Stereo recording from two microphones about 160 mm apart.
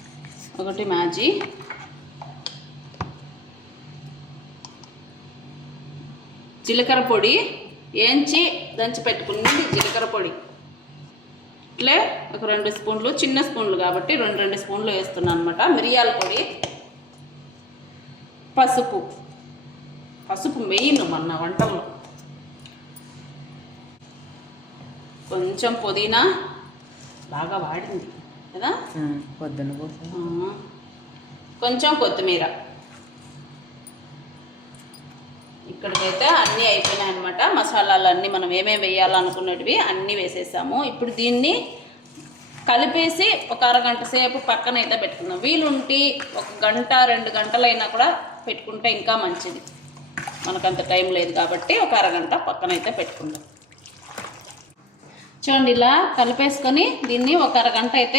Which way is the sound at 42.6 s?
40° left (ahead or behind).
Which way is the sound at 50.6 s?
35° left (ahead or behind).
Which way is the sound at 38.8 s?
35° left (ahead or behind).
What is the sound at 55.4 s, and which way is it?
A woman's voice, 45° left (ahead or behind).